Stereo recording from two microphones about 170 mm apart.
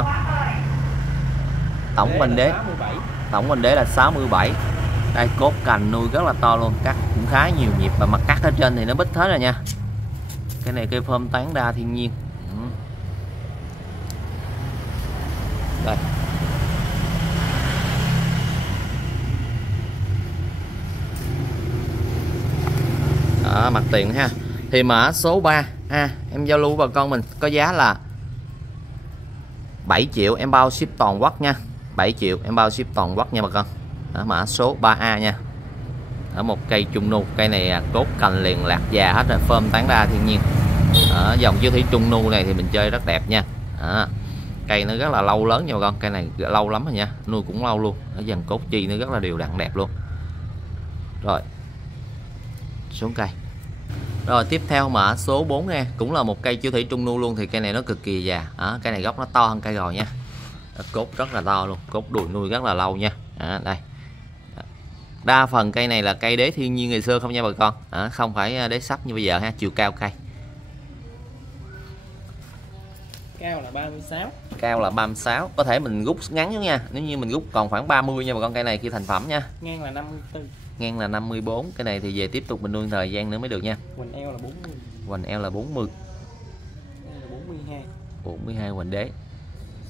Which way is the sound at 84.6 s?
5° left (ahead or behind).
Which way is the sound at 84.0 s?
30° left (ahead or behind).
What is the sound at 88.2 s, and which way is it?
Speech, 5° left (ahead or behind).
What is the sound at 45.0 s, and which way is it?
Speech, 5° right (ahead or behind).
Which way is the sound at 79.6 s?
30° left (ahead or behind).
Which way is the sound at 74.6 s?
Centre (ahead or behind).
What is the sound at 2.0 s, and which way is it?
Speech, 10° right (ahead or behind).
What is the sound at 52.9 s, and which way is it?
Speech, 5° right (ahead or behind).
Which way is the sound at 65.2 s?
5° right (ahead or behind).